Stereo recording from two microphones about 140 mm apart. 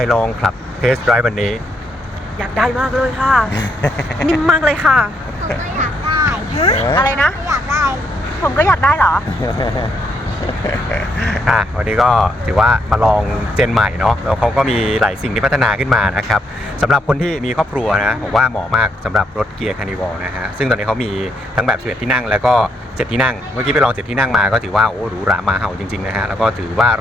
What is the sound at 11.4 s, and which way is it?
Speech, 5° right (ahead or behind).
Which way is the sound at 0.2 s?
5° left (ahead or behind).